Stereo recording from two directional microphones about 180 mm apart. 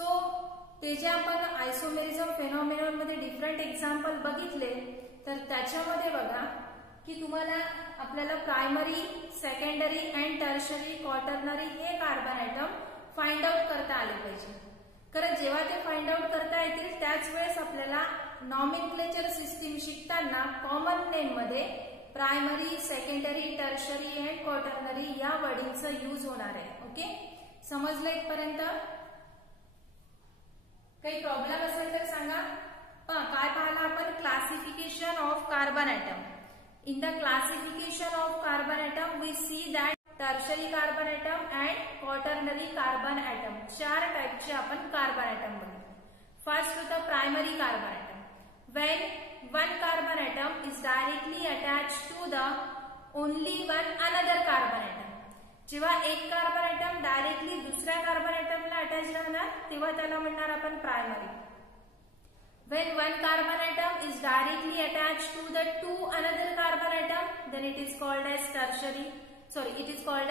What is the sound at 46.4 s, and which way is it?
A woman's voice, 10° left (ahead or behind).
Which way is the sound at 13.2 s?
15° left (ahead or behind).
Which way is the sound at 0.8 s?
15° left (ahead or behind).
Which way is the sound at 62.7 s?
10° left (ahead or behind).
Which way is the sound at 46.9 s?
10° left (ahead or behind).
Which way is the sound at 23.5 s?
15° left (ahead or behind).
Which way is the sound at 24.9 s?
15° left (ahead or behind).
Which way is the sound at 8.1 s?
15° left (ahead or behind).